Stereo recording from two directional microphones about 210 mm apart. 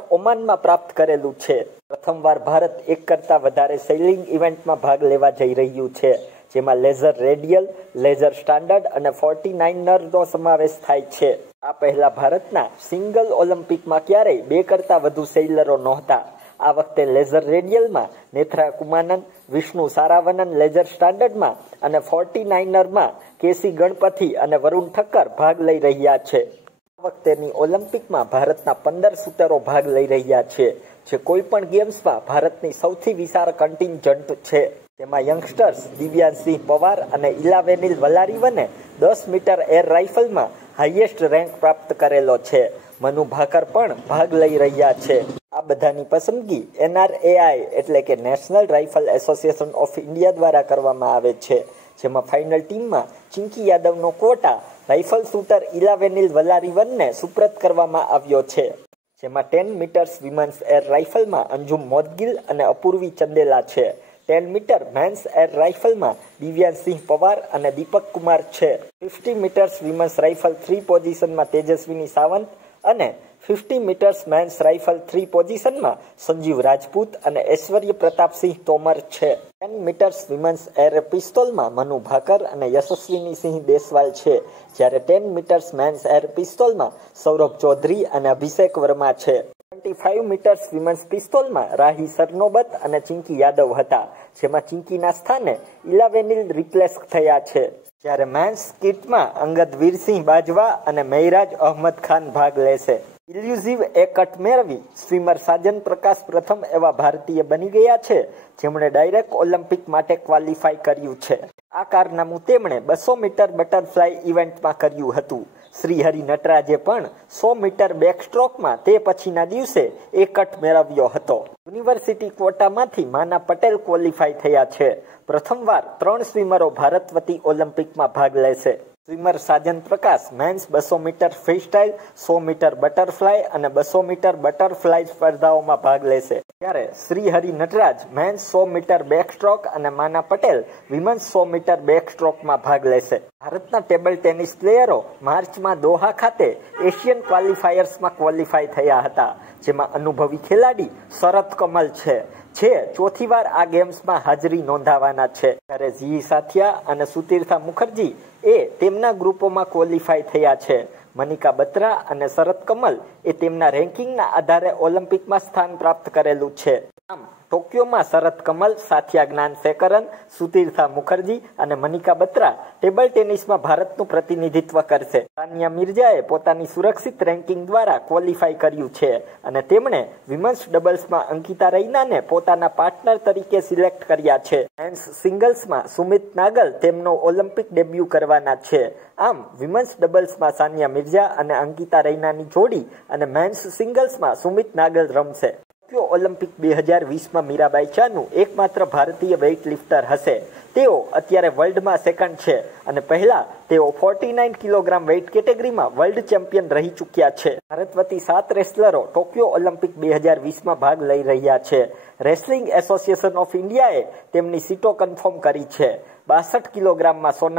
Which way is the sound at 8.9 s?
5° right (ahead or behind).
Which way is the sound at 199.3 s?
40° right (ahead or behind).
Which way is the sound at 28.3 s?
60° right (ahead or behind).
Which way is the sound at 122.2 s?
5° right (ahead or behind).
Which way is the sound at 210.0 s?
45° right (ahead or behind).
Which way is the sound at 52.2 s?
50° right (ahead or behind).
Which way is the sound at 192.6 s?
10° right (ahead or behind).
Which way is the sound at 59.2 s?
50° right (ahead or behind).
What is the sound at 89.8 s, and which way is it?
A man's voice, 40° right (ahead or behind).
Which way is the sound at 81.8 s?
25° right (ahead or behind).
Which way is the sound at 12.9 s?
55° right (ahead or behind).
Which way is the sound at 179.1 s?
40° right (ahead or behind).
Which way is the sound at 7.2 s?
45° right (ahead or behind).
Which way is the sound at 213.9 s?
45° right (ahead or behind).